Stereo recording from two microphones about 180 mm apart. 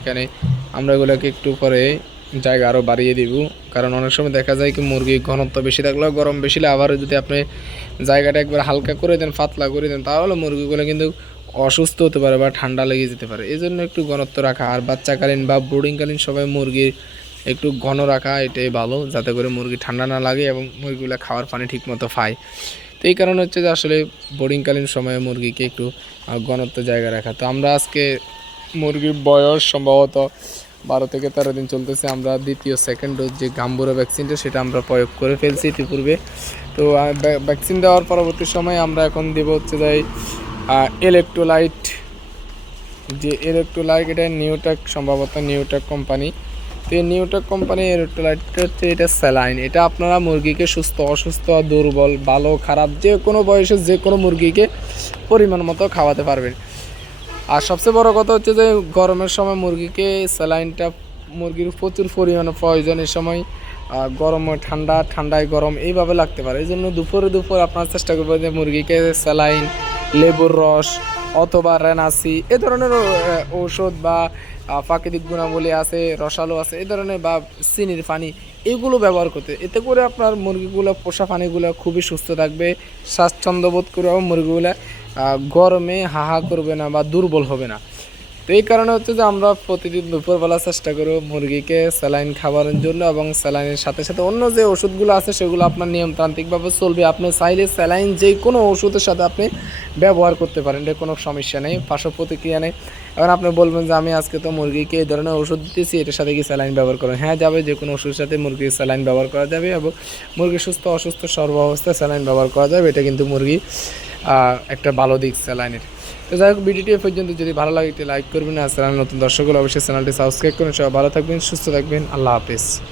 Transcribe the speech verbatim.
এখানে আমরা এগুলোকে একটু পরে জায়গা আরও বাড়িয়ে দিব, কারণ অনেক সময় দেখা যায় কি মুরগি ঘনত্ব বেশি থাকলেও গরম বেশি আবার যদি আপনি জায়গাটা একবার হালকা করে দেন, পাতলা করে দেন, তাহলে মুরগিগুলো কিন্তু অসুস্থ হতে পারে বা ঠান্ডা লেগে যেতে পারে। এই জন্য একটু ঘনত্ব রাখা, আর বাচ্চাকালীন বা ব্রুডিংকালীন সময় মুরগির একটু ঘন রাখা এটাই ভালো, যাতে করে মুরগি ঠান্ডা না লাগে এবং মুরগিগুলো খাওয়ার পানি ঠিক মতো পায়। তো এই কারণে হচ্ছে যে আসলে ব্রুডিংকালীন সময়ে মুরগিকে একটু ঘনত্ব জায়গা রাখা। তো আমরা আজকে মুরগির বয়স সম্ভবত বারো থেকে তেরো দিন চলতেছে। আমরা দ্বিতীয় সেকেন্ড ডোজ যে গাম্বুরা ভ্যাকসিনটা সেটা আমরা প্রয়োগ করে ফেলছি ইতিপূর্বে। তো ভ্যাকসিন দেওয়ার পরবর্তী সময় আমরা এখন দেব হচ্ছে যে ইলেকট্রোলাইট, যে ইলেকট্রোলাইট এটা নিউটেক, সম্ভবত নিউটেক কোম্পানি। তো এই নিউটেক কোম্পানি ইলেকট্রোলাইটটা হচ্ছে এটা স্যালাইন। এটা আপনারা মুরগিকে সুস্থ অসুস্থ দুর্বল ভালো খারাপ যে কোনো বয়সে যে কোনো মুরগিকে পরিমাণ মতো খাওয়াতে পারবেন। আর সবচেয়ে বড় কথা হচ্ছে যে গরমের সময় মুরগিকে স্যালাইনটা মুরগির প্রচুর পরিমাণে প্রয়োজনের সময় গরম ঠান্ডা ঠান্ডায় গরম এইভাবে লাগতে পারে। এই জন্য দুপুরে দুপুর আপনার চেষ্টা করবেন যে মুরগিকে স্যালাইন, লেবুর রস অথবা রেনাসি এ ধরনের ঔষধ বা প্রাকৃতিক গুণাবলী আছে, রসালো আছে এই ধরনের, বা চিনির পানি এগুলো ব্যবহার করতে। এতে করে আপনার মুরগিগুলো পোষা পানিগুলো খুবই সুস্থ থাকবে, স্বাচ্ছন্দ্য বোধ করবে এবং মুরগিগুলো গরমে হাহা করবে না বা দুর্বল হবে না। তো এই কারণে হচ্ছে যে আমরা প্রতিদিন দুপুরবেলা চেষ্টা করব মুরগিকে স্যালাইন খাবারের জন্য, এবং স্যালাইনের সাথে সাথে অন্য যে ওষুধগুলো আছে সেগুলো আপনার নিয়মতান্ত্রিকভাবে চলবে। আপনি চাইলে স্যালাইন যে কোনো ওষুধের সাথে আপনি ব্যবহার করতে পারেন, এটা কোনো সমস্যা নেই, পার্শ্ব প্রতিক্রিয়া নেই। এবার আপনি বলবেন যে আমি আজকে তো মুরগিকে এই ধরনের ওষুধ দিতেছি, এটার সাথে কি স্যালাইন ব্যবহার করেন? হ্যাঁ যাবে, যে কোনো ওষুধের সাথে মুরগির স্যালাইন ব্যবহার করা যাবে এবং মুরগি সুস্থ অসুস্থ সর্বাবস্থায় স্যালাইন ব্যবহার করা যাবে। এটা কিন্তু মুরগি একটা ভালো দিক স্যালাইনের। তো যাই হোক, ভিডিওটি পর্যন্ত যদি ভালো লাগে লাইক করবেন, আর চ্যানেল নতুন দর্শকগুলো অবশ্যই চ্যানেলটি সাবস্ক্রাইব করুন। সবাই ভালো থাকবেন, সুস্থ থাকবেন, আল্লাহ হাফেজ।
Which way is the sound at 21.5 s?
Centre (ahead or behind).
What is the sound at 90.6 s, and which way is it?
A man's voice, centre (ahead or behind).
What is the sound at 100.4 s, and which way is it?
A man's voice, 10° right (ahead or behind).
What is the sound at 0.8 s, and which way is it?
Speech, 15° right (ahead or behind).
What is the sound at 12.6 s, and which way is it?
Speech, 5° right (ahead or behind).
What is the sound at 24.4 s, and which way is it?
Speech, 20° right (ahead or behind).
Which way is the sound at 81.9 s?
15° right (ahead or behind).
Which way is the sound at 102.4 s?
5° left (ahead or behind).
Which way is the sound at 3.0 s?
20° right (ahead or behind).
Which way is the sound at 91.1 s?
10° right (ahead or behind).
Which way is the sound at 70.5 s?
45° right (ahead or behind).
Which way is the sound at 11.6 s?
25° right (ahead or behind).